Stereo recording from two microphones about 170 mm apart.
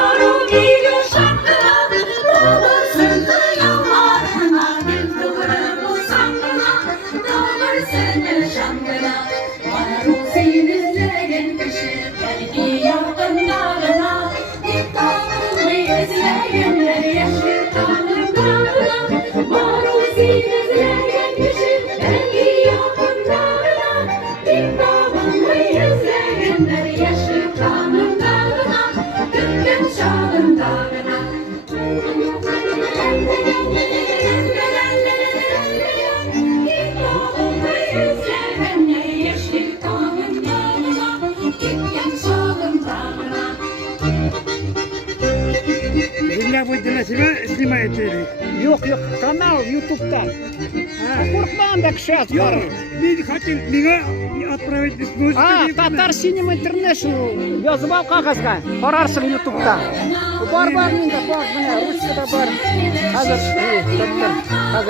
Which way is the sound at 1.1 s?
50° left (ahead or behind).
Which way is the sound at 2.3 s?
55° left (ahead or behind).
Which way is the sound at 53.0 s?
70° left (ahead or behind).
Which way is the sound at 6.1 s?
50° left (ahead or behind).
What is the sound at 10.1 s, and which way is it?
Music, 65° left (ahead or behind).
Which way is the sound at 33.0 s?
15° left (ahead or behind).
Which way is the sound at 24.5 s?
60° right (ahead or behind).